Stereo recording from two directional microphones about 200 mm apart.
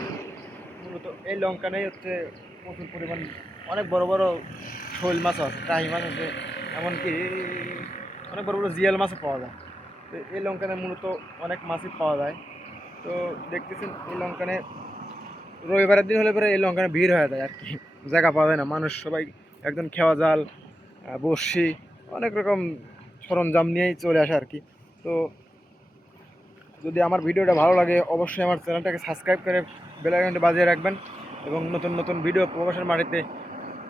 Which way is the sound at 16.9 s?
Centre (ahead or behind).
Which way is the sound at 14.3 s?
Centre (ahead or behind).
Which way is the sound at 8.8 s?
Centre (ahead or behind).